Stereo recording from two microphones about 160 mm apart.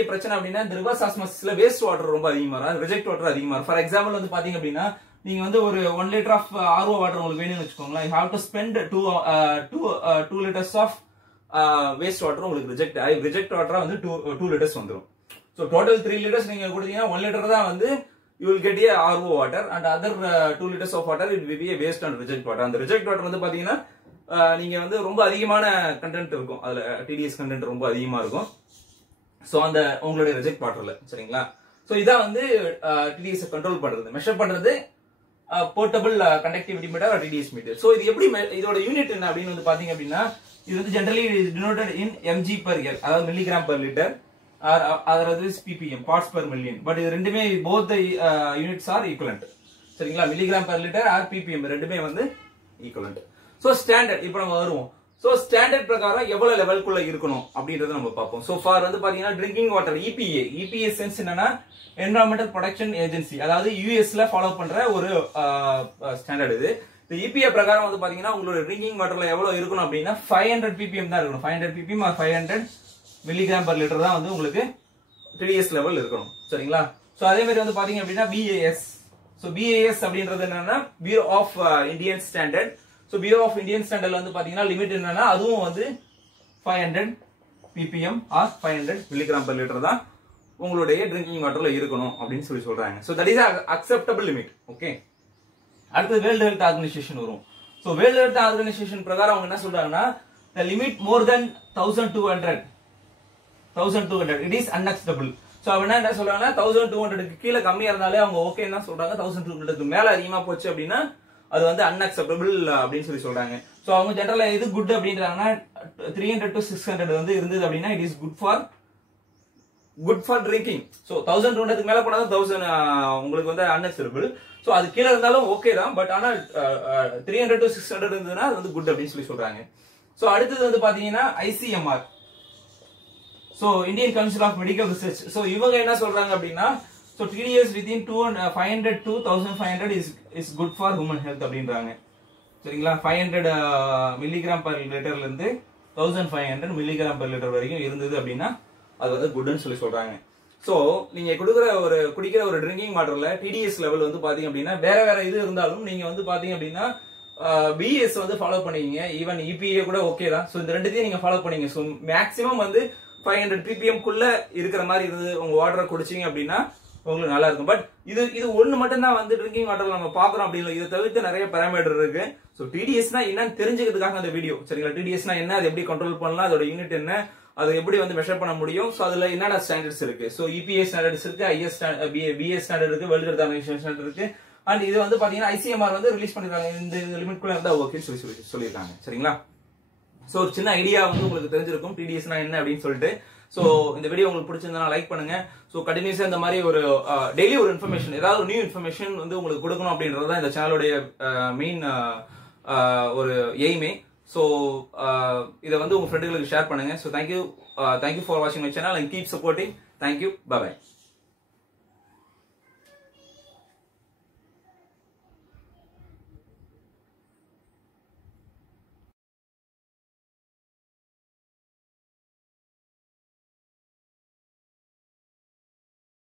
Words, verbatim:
பிரச்சனை அப்படின்னா இந்த ரிவர்ஸ் ஆஸ்மாசிஸ்ல வேஸ்ட் வாட்டர் ரொம்ப அதிகமா இருக்கும், ரிஜெக்ட் வாட்டர் அதிகமா இருக்கும். ஃபார் எக்ஸாம்பிள் வந்து பாத்தீங்க அப்படின்னா நீங்க வந்து ஒரு one litre of RO water உங்களுக்கு வேணும்னு வச்சுக்கோங்களேன், you have to spend two two two litres of waste water உங்களுக்கு ரிஜெக்ட் ஆகி ரிஜெக்ட் வாட்டரா வந்து டூ டூ லிட்டர்ஸ் வந்துடும். ஸோ டோட்டல் த்ரீ லிட்டர்ஸ் நீங்க கொடுத்தீங்கன்னா ஒன் லிட்டர் தான் வந்து you will get a R O water and other uh, two liters of water it will be a waste and reject water. And the reject water வந்து பாத்தீங்கன்னா நீங்க வந்து ரொம்ப அதிகமான கண்டென்ட் இருக்கும், அதுல T D S கண்டென்ட் ரொம்ப அதிகமா இருக்கும். சோ அந்த உங்களுடைய ரிஜெக்ட் வாட்டர்ல சரிங்களா. சோ இதான் வந்து T D S கண்ட்ரோல் பண்றது, மெஷர் பண்றது portable conductivity metre R T D S metre. So இது எப்படி இதோட யூனிட் என்ன அப்படின்னு வந்து பாத்தீங்க அப்படின்னா இது வந்து ஜெனரலி டினோட்டட் இன் mg per L, அதாவது மில்லிகிராம் per லிட்டர் அதாவது ppm parts per million. But இது ரெண்டுமே both the uh, units are equivalent சரிங்களா. Milligram per litre R ppm ரெண்டுமே வந்து equivalent. சோ ஸ்டாண்டர்ட் இப்போ நம்ம வருவோம். சோ ஸ்டாண்டர்ட் பிரகாரம் எவ்வளவு லெவலுக்குள்ள இருக்கணும் அப்படின்றத நம்ம பார்ப்போம். சோ ஃபார் வந்து பாத்தீங்கன்னா drinking water E P A E P A sense என்னன்னா என்விரான்மெண்டல் ப்ரொடெக்ஷன் ஏஜென்சி, அதாவது U S ல ஃபாலோ பண்ற ஒரு ஸ்டாண்டர்ட் இது. இந்த E P A பிரகாரம் வந்து பாத்தீங்கன்னா உங்களோட ட்ரிங்கிங் வாட்டர்ல எவ்வளவு இருக்கணும் அப்படின்னா five hundred ppm தான் இருக்கணும். five hundred ppm or five hundred milligram per litre தான் வந்து உங்களுக்கு T D S லெவல் இருக்கணும் சரிங்களா. சோ அதே மாதிரி வந்து பாத்தீங்க அப்படின்னா B A S. So B A S அப்படின்றது என்னன்னா Bureau of Indian Standard. So Bureau of Indian Standard வந்து பாத்தீங்கன்னா லிமிட் என்னன்னா அதுவும் வந்து five hundred ppm or five hundred milligram per litre தான் உங்களுடைய ட்ரிங்கிங் வாட்டர்ல இருக்கணும் அப்படின்னு சொல்லி சொல்றாங்க. So that is acceptable limit. Okay, அடுத்து வேர்ல்ட் ஹெல்த் ஆர்கனைசேஷன் வரும். சோ வேர்ல்ட் ஹெல்த் ஆர்கனைசேஷன் பிரகாரம் அவங்க என்ன சொல்றாங்கன்னா the limit more than twelve hundred twelve hundred it is unacceptable. So அவனா என்ன சொல்றாங்கன்னா twelve hundred க்கு கீழ கம்மியா இருந்தாலே அவங்க ஓகே என்ன சொல்றாங்க, twelve hundred க்கு மேல அதிகமா போச்சு அப்படினா அது வந்து unacceptable அப்படினு சொல்லி சொல்றாங்க. சோ அவங்க ஜெனரலா எது good அப்படின்றாங்கன்னா three hundred to six hundred வந்து இருந்தது அப்படினா it is good for good for drinking. So twelve hundred க்கு மேல போனா one thousand உங்களுக்கு வந்து unacceptable. சோ அது கீழ இருந்தாலும் ஓகே தான், பட் ஆனா three hundred to six hundred இருந்ததுனா அது வந்து குட் அப்படினு சொல்லி சொல்றாங்க. சோ அடுத்து வந்து பாத்தீங்கன்னா I C M R, so Indian Council of Medical Research. So இவங்க என்ன சொல்றாங்க அப்படினா so T D S within five hundred to fifteen hundred is is good for human health அப்படின்றாங்க சரிங்களா. five hundred மில்லிகிராம் per லிட்டர்ல இருந்து fifteen hundred milligram per litre வரைக்கும் இருந்தது அப்படினா அது வந்து குட்னு சொல்லி சொல்றாங்க. சோ நீங்க குடிக்கிற ஒரு குடிக்கிற ஒரு ட்ரிங்கிங் வாட்டர்ல T D S லெவல் வந்து பாத்தீங்க அப்படினா வேற வேற இது இருந்தாலும் நீங்க வந்து பாத்தீங்க அப்படினா B S வந்து ஃபாலோ பண்ணீங்க, ஈவன் E P A கூட ஓகே தான். சோ இந்த ரெண்டுத்தையும் நீங்க ஃபாலோ பண்ணீங்க. சோ மேக்ஸிமம் வந்து five hundred ppm குள்ள இருக்கிற மாதிரி இருந்து உங்க வாட்டரை குடிச்சீங்க அப்படின்னா உங்களுக்கு நல்லா இருக்கும். பட் இது இது ஒண்ணு மட்டும் தான் வந்து ட்ரிங்கிங் வாட்டர்ல நம்ம பாக்குறோம் அப்படி இல்லை, இதை தவிர்த்து நிறைய பாராமீட்டர் இருக்கு. சோ T D S னா என்னன்னு தெரிஞ்சுக்கிறதுக்காக அந்த வீடியோ சரிங்களா. T D S னா என்ன, அது எப்படி கண்ட்ரோல் பண்ணலாம், அதோட யூனிட் என்ன, அதை எப்படி வந்து மெஷர் பண்ண முடியும், சோ அதுல என்னென்ன ஸ்டாண்டர்ட்ஸ் இருக்கு. So E P A standards இருக்கு, I S B S standard இருக்கு, வேர்ல்ட் ஹெல்த் ஆர்கனைசேஷன் ஸ்டாண்டர்ட் இருக்கு. அண்ட் இது வந்து பாத்தீங்கன்னா I C M R வந்து ரிலீஸ் பண்ணிருக்காங்க, இந்த லிமிட் குள்ள இருந்தா ஓகேன்னு சொல்லி சொல்லியிருக்காங்க சரிங்களா. சோ ஒரு சின்ன ஐடியா வந்து உங்களுக்கு தெரிஞ்சிருக்கும் T D S னா என்ன அப்படின்னு சொல்லிட்டு. சோ இந்த வீடியோ உங்களுக்கு பிடிச்சிருந்தா லைக் பண்ணுங்க. சோ கண்டினியூஸா இந்த மாதிரி ஒரு டெய்லி ஒரு இன்ஃபர்மேஷன், ஏதாவது நியூ இன்ஃபர்மேஷன் வந்து உங்களுக்கு கொடுக்கணும் அப்படின்றதுதான் இந்த சேனலோட மெயின் ஒரு எய்மே. சோ இதை வந்து உங்க ஃப்ரெண்டுகளுக்கு ஷேர் பண்ணுங்க. சோ தேங்க்யூ தேங்க்யூ ஃபார் வாட்சிங் my channel and keep supporting. Thank you, by by.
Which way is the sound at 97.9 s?
Centre (ahead or behind).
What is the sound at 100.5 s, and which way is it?
A man's voice, centre (ahead or behind).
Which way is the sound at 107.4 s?
10° left (ahead or behind).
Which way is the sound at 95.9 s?
Centre (ahead or behind).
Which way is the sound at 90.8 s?
20° left (ahead or behind).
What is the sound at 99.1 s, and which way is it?
Speech, 15° left (ahead or behind).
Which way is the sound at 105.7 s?
Centre (ahead or behind).